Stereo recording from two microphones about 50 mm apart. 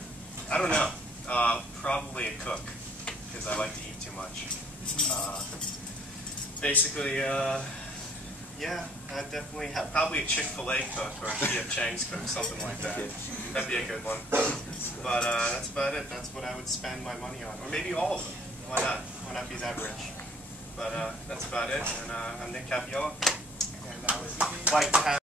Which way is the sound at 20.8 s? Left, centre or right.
Centre.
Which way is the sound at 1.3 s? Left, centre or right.
Left.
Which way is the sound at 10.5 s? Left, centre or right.
Left.